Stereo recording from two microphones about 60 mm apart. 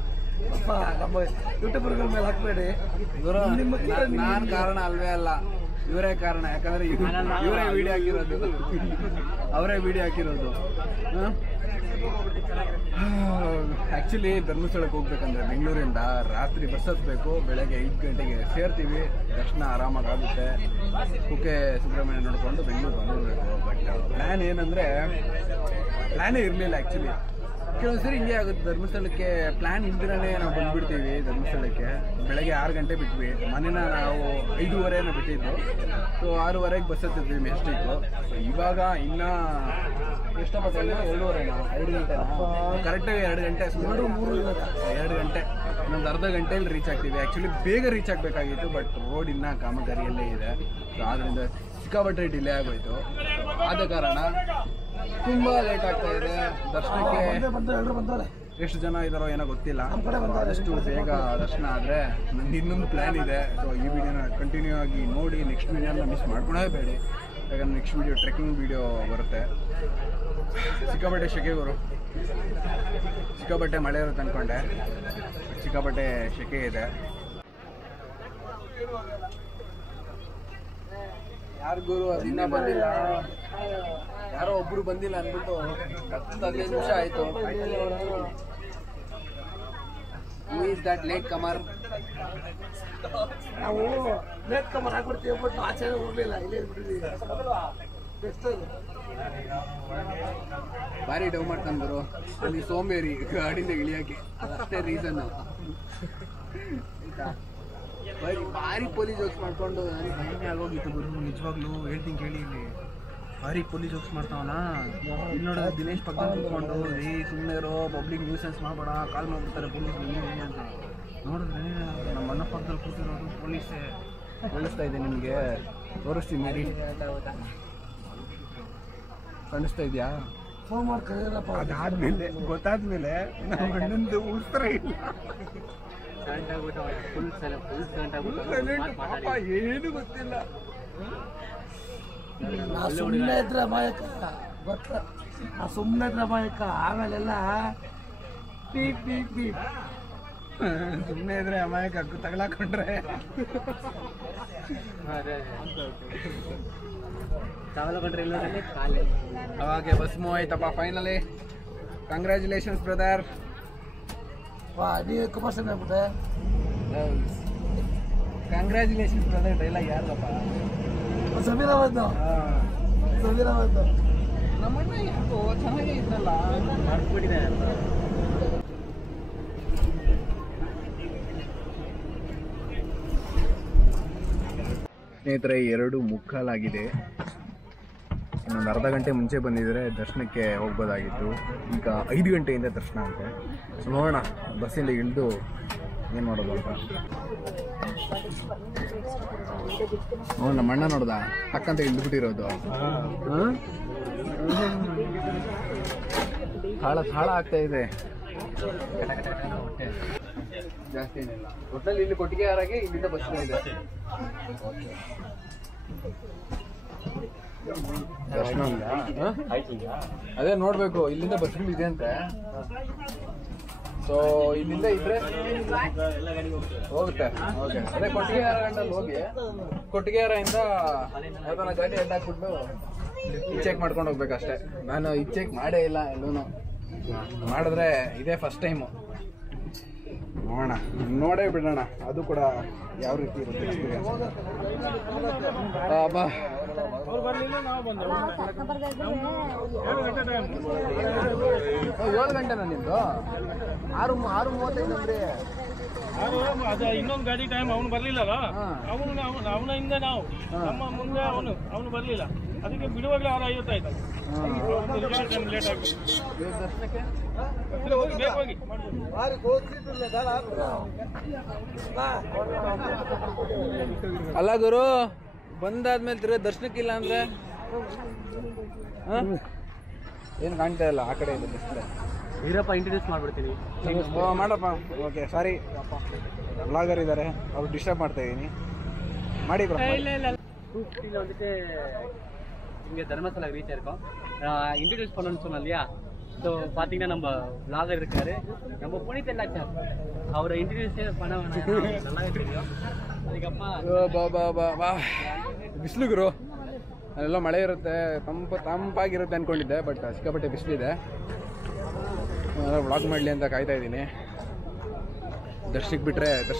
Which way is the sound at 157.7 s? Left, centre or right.
Left.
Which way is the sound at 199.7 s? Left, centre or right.
Left.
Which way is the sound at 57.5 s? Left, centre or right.
Right.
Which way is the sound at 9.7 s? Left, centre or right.
Centre.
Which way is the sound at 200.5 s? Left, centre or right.
Centre.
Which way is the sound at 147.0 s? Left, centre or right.
Right.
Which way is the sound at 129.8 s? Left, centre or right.
Left.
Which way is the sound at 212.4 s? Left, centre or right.
Centre.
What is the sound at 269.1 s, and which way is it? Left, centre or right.
Speech, left.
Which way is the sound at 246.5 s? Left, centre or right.
Right.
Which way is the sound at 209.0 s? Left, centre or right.
Left.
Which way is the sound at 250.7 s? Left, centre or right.
Right.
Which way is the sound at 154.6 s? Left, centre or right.
Left.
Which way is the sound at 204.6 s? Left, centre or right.
Centre.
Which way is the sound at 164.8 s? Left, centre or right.
Right.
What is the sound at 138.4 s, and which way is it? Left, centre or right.
A man's voice, centre.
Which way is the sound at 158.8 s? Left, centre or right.
Left.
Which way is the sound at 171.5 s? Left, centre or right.
Right.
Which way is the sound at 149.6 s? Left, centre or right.
Right.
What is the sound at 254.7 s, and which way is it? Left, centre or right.
Speech, right.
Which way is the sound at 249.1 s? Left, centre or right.
Right.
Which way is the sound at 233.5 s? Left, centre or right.
Centre.